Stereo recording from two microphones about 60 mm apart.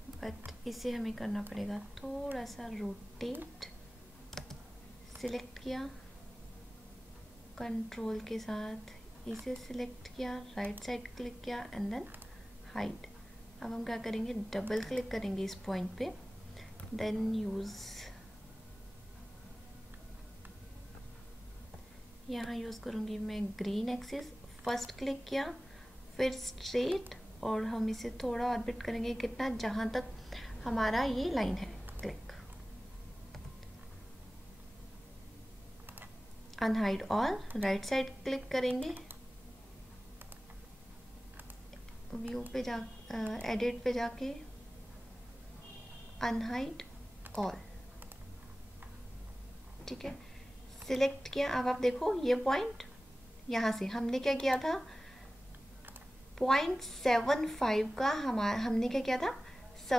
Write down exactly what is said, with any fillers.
But इसे हमें करना पड़ेगा थोड़ा सा रोटेट। सिलेक्ट किया, कंट्रोल के साथ इसे सिलेक्ट किया, राइट साइड क्लिक किया एंड देन हाइड। अब हम क्या करेंगे, डबल क्लिक करेंगे इस पॉइंट पे, देन यूज़ यहाँ यूज़ करूँगी मैं ग्रीन एक्सिस। फर्स्ट क्लिक किया, फिर स्ट्रेट, और हम इसे थोड़ा ऑर्बिट करेंगे कितना, जहाँ तक हमारा ये लाइन है। Click, unhide all, right side click करेंगे, व्यू पे जा एडिट पे जाके अनहाइड ऑल, ठीक है, सिलेक्ट किया। अब आप देखो ये पॉइंट, यहाँ से हमने क्या किया था, पॉइंट सेवन फाइव का हमारा हमने क्या किया था,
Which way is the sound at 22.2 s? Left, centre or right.
Centre.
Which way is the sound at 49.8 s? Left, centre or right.
Centre.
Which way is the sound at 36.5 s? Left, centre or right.
Centre.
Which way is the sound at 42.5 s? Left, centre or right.
Centre.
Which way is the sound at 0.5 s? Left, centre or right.
Centre.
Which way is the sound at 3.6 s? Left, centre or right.
Centre.